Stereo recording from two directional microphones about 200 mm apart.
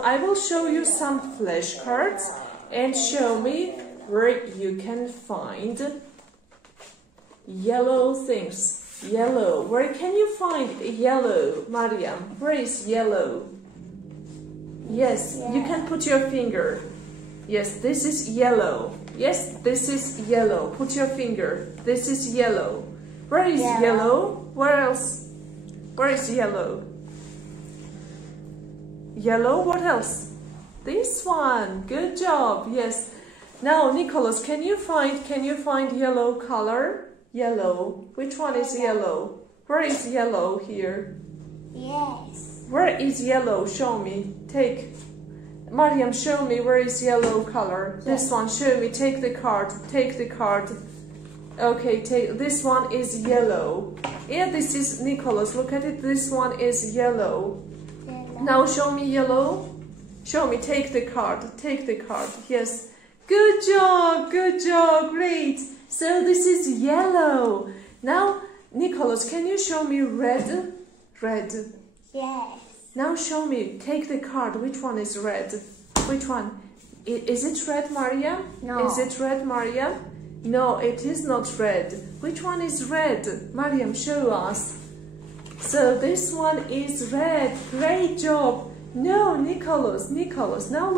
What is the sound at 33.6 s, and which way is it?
A woman's voice, 5° left (ahead or behind).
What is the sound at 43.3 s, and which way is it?
A woman's voice, 10° left (ahead or behind).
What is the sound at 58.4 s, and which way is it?
Speech, 5° left (ahead or behind).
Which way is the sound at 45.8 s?
5° left (ahead or behind).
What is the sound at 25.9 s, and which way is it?
A woman's voice, 5° left (ahead or behind).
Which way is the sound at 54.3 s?
5° left (ahead or behind).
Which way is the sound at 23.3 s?
Centre (ahead or behind).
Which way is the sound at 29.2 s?
5° left (ahead or behind).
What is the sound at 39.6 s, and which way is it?
A woman's voice, 5° left (ahead or behind).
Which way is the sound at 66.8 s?
5° left (ahead or behind).